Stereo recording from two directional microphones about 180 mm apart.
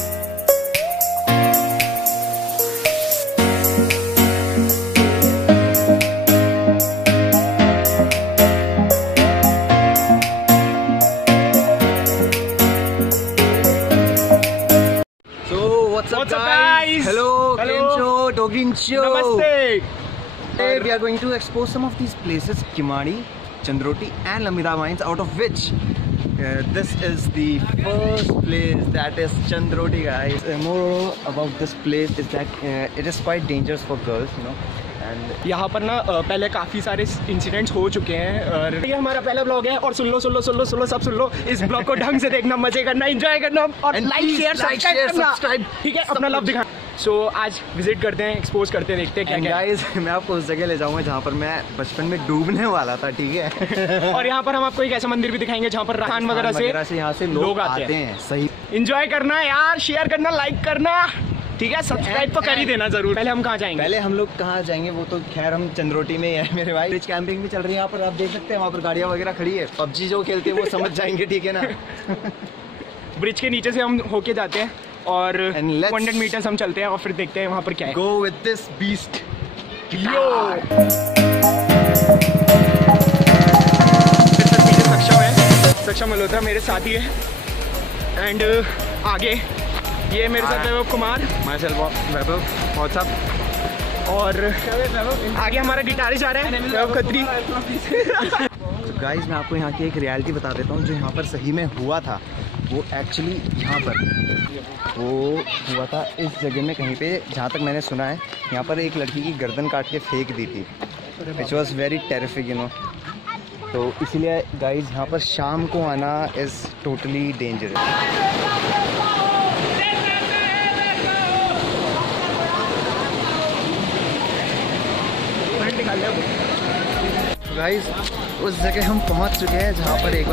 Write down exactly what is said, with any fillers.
What's up guys? Hello, Kencho, Dogincho. Namaste. Today we are going to expose some of these places, Kimadi, Chandroti and Lamida mines, out of which uh, this is the first place, that is Chandroti guys. Uh, more about this place is that uh, it is quite dangerous for girls, you know. And यहाँ पर ना पहले काफ़ी सारे incidents हो चुके हैं और ये हमारा पहला ब्लॉग है और सुन लो सुन लो सुन लो सुन लो सब सुन लो इस ब्लॉग को ढंग से देखना, मजे करना, एंजॉय करना और लाइक शेयर सब्सक्राइब, ठीक है, अपना लव दिखाना। सो so, आज विजिट करते हैं, एक्सपोज करते हैं, देखते हैं क्या क्या। गाइस मैं आपको उस जगह ले जाऊंगा जहाँ पर मैं बचपन में डूबने वाला था, ठीक है। और यहाँ पर हम आपको एक ऐसा मंदिर भी दिखाएंगे जहाँ पर राजस्थान वगैरह से, से यहाँ से लोग, लोग आते, आते हैं। सही एंजॉय करना है यार, शेयर करना, लाइक करना, ठीक है, सब्सक्राइब तो कर ही देना जरूर। पहले हम कहाँ जाएंगे? पहले हम लोग कहाँ जाएंगे वो तो खैर हम चंद्रोटी में ही है मेरे भाई। रिच कैंपिंग भी चल रही है यहाँ पर, आप देख सकते हैं वहाँ पर गाड़ियाँ वगैरह खड़ी है। पबजी जो खेलते हैं वो समझ जाएंगे, ठीक है ना। ब्रिज के नीचे से हम होके जाते हैं और टू हंड्रेड मीटर्स हम चलते हैं और फिर देखते हैं वहाँ पर क्या है। गो विद दिस बीस्ट सक्षम है, सक्षम मल्होत्रा मेरे साथी है एंड आगे ये मेरे साथ वैभव कुमार, वैभव बहुत साहब, और आगे हमारा गिटारिस्ट आ रहा है वैभव खत्री। तो गाइस मैं आपको यहाँ की एक रियलिटी बता देता हूँ जो यहाँ पर सही में हुआ था। वो एक्चुअली यहाँ पर वो हुआ था इस जगह में कहीं पे, जहाँ तक मैंने सुना है यहाँ पर एक लड़की की गर्दन काट के फेंक दी थी, which was very terrific you know. तो इसीलिए गाइस यहाँ पर शाम को आना इज़ टोटली डेंजरस। गाइस उस जगह हम पहुंच चुके हैं जहाँ पर एक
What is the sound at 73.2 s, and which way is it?
Speech, 5° right (ahead or behind).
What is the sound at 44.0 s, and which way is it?
Speech, 20° right (ahead or behind).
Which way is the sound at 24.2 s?
10° right (ahead or behind).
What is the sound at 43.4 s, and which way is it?
Speech, 10° right (ahead or behind).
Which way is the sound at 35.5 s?
Centre (ahead or behind).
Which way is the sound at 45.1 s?
20° right (ahead or behind).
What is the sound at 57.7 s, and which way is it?
A man's voice, 20° left (ahead or behind).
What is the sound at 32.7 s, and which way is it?
A man's voice, 10° right (ahead or behind).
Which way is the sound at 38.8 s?
15° right (ahead or behind).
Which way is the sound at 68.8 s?
20° right (ahead or behind).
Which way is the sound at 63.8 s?
35° left (ahead or behind).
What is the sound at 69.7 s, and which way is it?
Speech, 25° left (ahead or behind).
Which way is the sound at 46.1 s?
10° right (ahead or behind).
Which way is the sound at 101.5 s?
20° right (ahead or behind).